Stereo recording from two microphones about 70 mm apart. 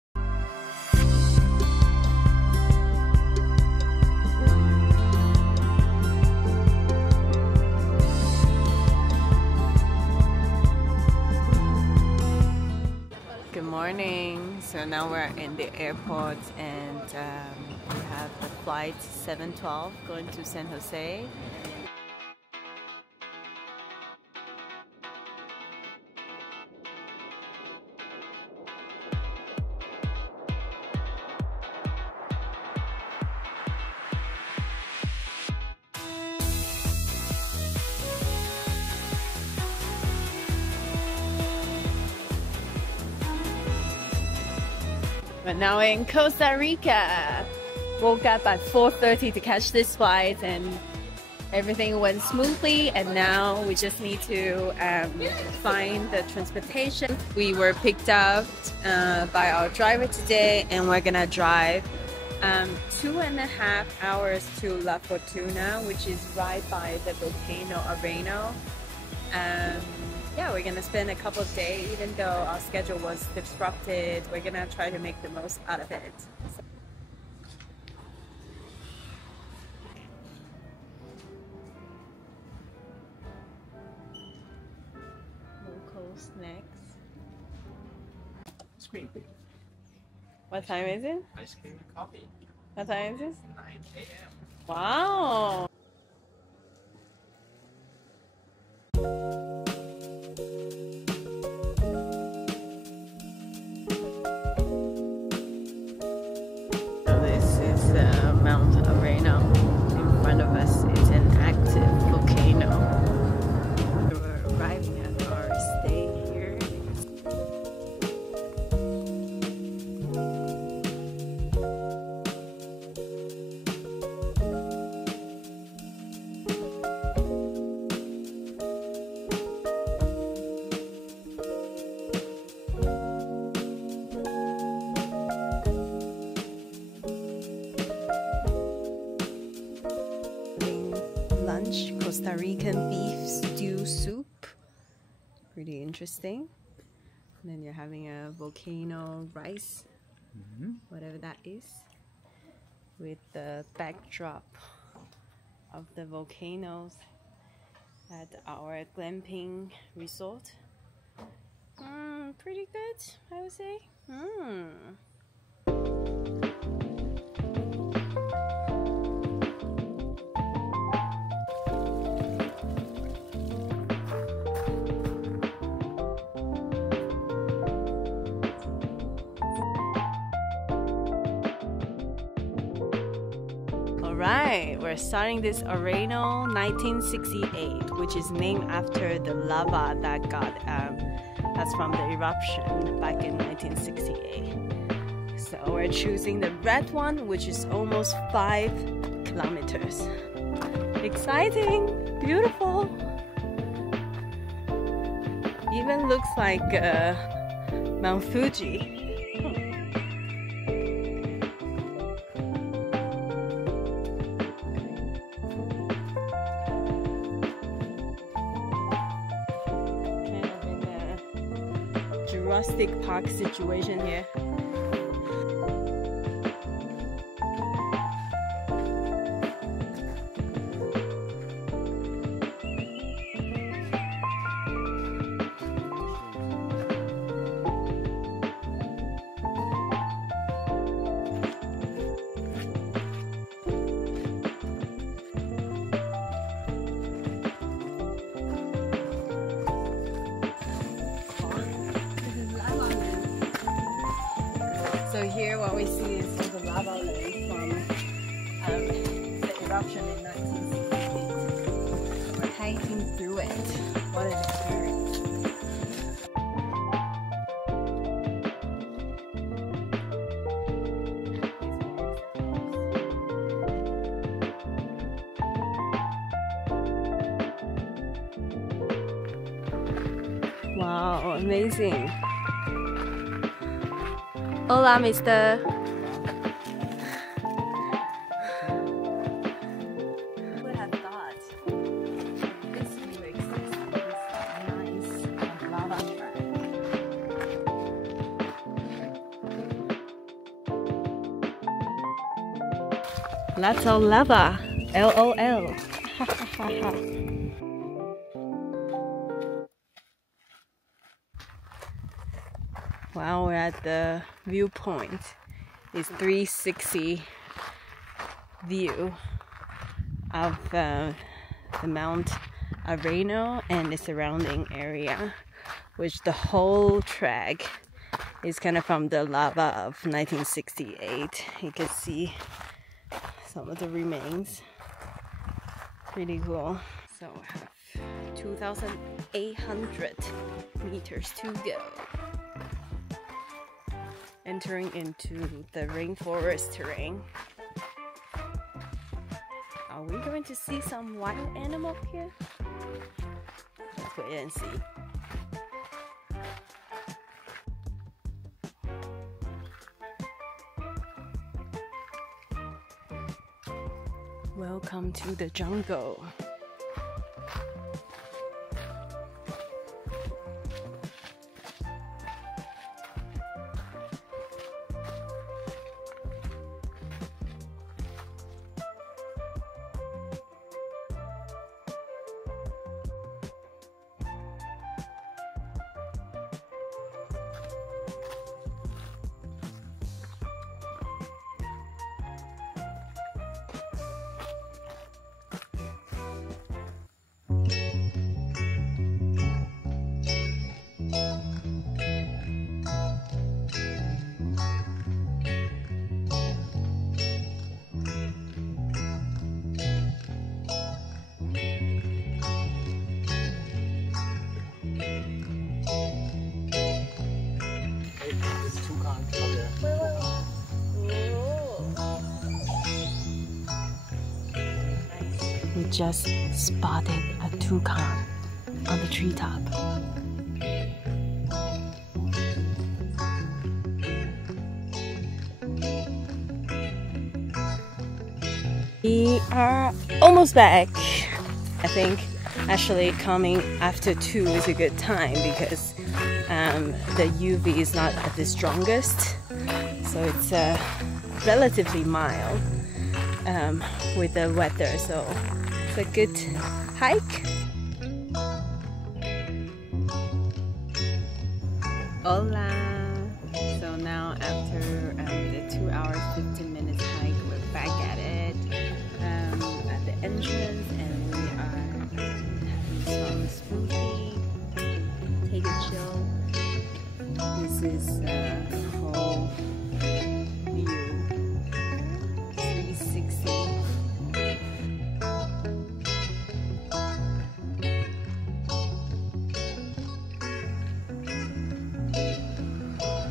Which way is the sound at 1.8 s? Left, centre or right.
Centre.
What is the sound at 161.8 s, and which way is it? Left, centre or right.
Speech, centre.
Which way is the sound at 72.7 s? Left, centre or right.
Centre.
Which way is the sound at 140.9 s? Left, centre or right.
Centre.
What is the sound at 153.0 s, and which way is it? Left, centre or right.
Speech, centre.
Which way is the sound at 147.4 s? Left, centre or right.
Centre.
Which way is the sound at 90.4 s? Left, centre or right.
Centre.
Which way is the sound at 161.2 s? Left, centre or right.
Centre.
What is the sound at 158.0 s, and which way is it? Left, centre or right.
Speech, centre.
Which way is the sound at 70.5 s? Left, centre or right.
Centre.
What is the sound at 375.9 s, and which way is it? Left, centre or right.
Music, centre.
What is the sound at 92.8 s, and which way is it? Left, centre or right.
Speech, centre.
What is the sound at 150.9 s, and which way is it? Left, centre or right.
Speech, centre.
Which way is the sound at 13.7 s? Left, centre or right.
Centre.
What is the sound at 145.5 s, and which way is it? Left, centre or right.
Speech, centre.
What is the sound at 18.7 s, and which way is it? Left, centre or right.
Speech, centre.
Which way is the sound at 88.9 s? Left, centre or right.
Centre.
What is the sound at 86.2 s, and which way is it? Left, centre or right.
Music, centre.